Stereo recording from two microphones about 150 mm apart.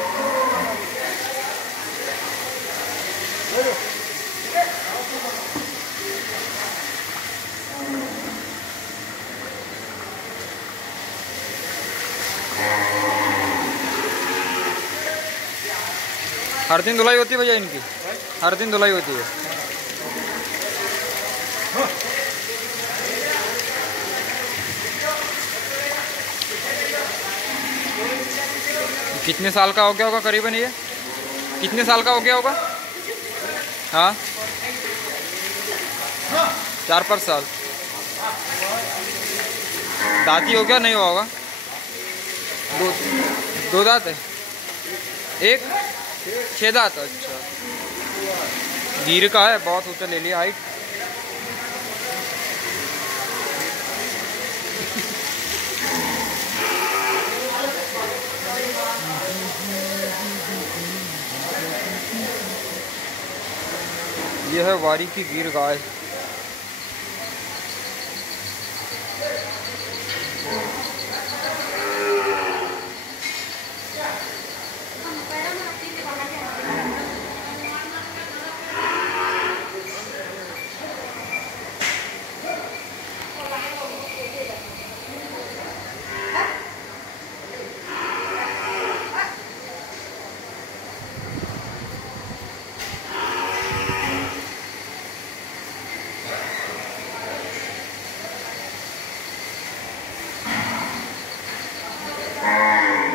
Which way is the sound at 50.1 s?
25° right (ahead or behind).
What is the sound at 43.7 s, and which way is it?
Speech, 15° left (ahead or behind).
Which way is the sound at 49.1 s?
Centre (ahead or behind).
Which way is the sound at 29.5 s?
Centre (ahead or behind).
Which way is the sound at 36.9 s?
5° left (ahead or behind).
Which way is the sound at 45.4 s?
10° left (ahead or behind).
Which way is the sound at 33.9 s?
5° left (ahead or behind).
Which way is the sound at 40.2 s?
5° left (ahead or behind).